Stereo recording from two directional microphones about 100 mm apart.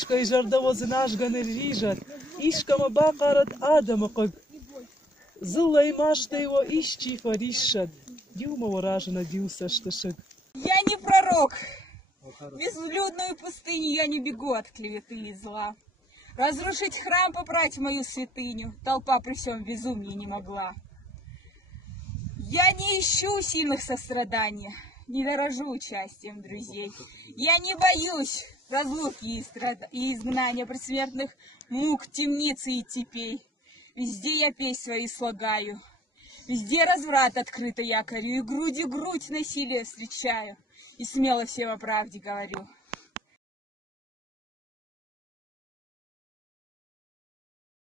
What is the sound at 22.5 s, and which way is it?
Speech, 35° left (ahead or behind).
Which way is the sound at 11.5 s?
40° left (ahead or behind).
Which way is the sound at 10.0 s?
30° left (ahead or behind).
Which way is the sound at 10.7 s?
40° left (ahead or behind).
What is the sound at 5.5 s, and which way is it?
Speech, 45° left (ahead or behind).